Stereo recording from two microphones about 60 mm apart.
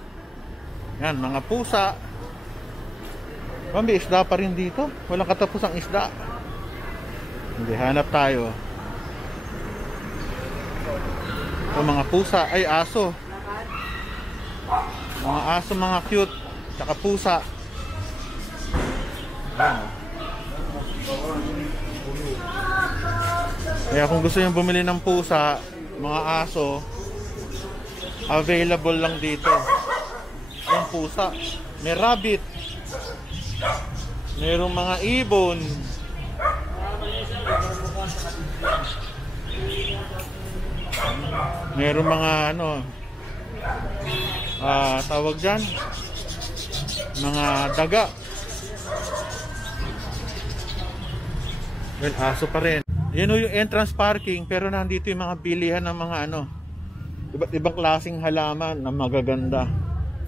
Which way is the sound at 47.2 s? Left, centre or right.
Centre.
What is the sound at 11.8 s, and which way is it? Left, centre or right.
Speech, centre.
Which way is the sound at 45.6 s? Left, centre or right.
Left.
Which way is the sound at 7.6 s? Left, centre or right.
Centre.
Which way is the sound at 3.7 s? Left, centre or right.
Centre.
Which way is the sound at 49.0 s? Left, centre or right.
Centre.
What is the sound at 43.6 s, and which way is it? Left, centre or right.
Speech, centre.